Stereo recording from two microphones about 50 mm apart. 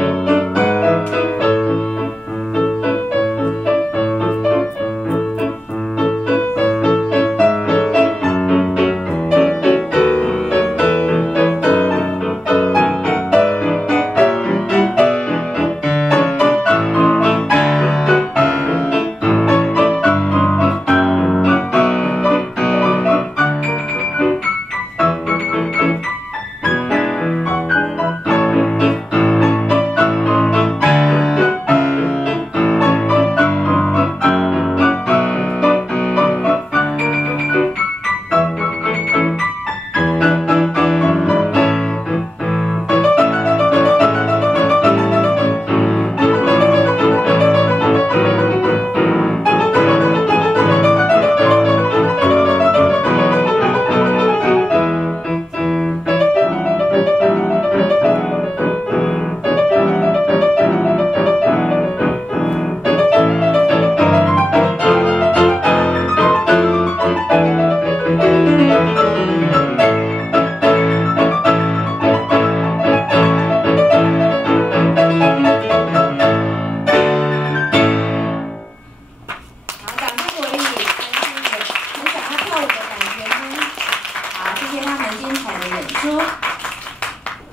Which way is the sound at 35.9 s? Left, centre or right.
Centre.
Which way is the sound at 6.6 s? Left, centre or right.
Centre.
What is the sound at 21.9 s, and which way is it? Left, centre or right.
Music, centre.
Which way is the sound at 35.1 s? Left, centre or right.
Left.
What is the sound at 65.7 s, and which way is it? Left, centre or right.
Music, left.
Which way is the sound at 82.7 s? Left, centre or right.
Centre.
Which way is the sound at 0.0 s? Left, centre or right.
Centre.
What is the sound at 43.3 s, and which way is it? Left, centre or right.
Music, left.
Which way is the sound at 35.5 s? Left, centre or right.
Centre.